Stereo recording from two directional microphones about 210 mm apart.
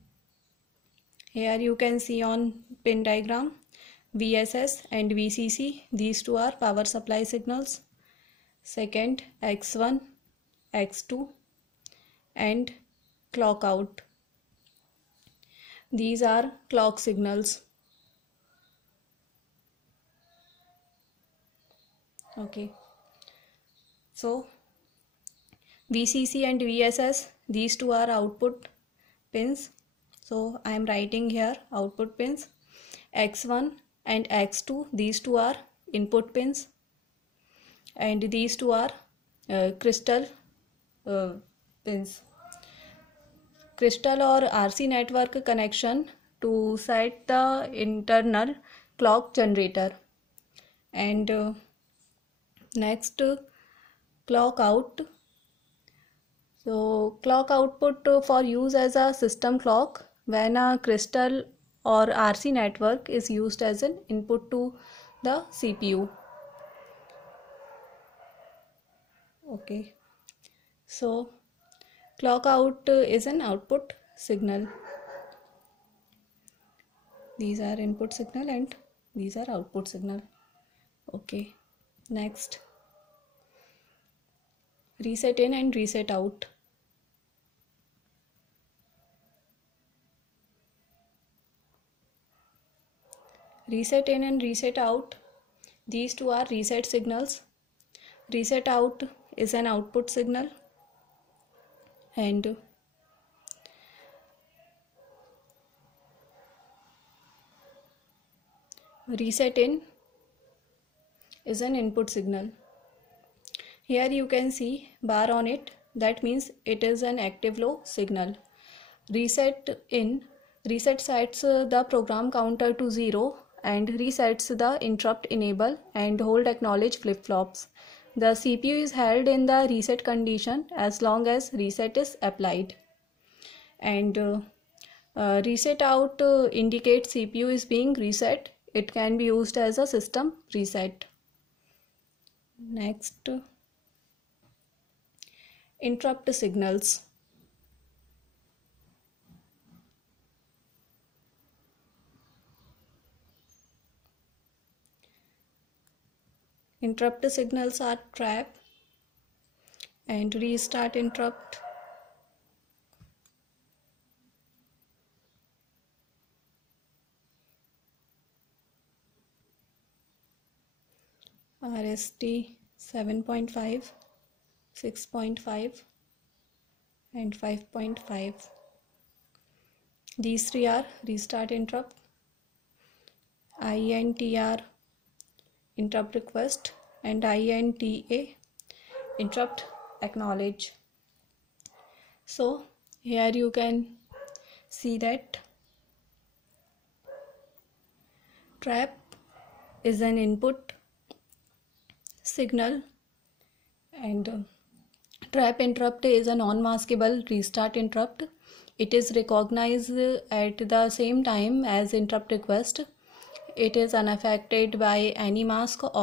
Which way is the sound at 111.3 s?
20° left (ahead or behind).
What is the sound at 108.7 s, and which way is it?
A woman's voice, 30° left (ahead or behind).